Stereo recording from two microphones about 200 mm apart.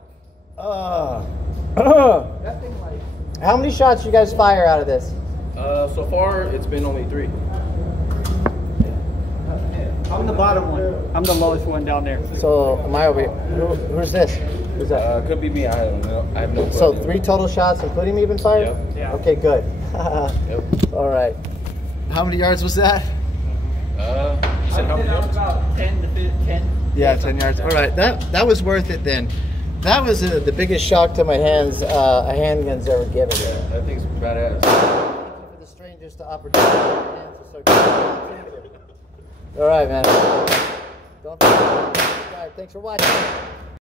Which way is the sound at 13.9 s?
10° left (ahead or behind).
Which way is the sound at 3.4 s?
20° left (ahead or behind).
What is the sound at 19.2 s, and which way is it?
Speech, 15° left (ahead or behind).